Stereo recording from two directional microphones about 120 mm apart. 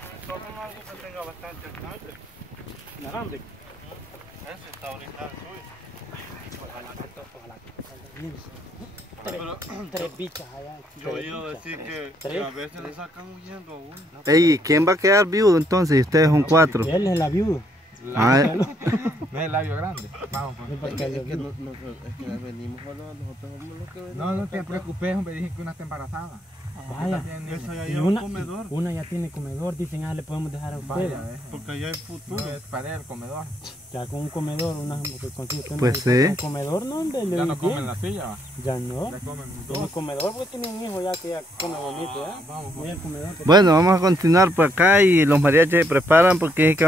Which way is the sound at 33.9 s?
40° left (ahead or behind).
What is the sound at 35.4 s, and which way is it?
Speech, 25° right (ahead or behind).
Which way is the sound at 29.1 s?
20° left (ahead or behind).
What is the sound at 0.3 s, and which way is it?
Speech, 20° left (ahead or behind).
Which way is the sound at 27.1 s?
5° right (ahead or behind).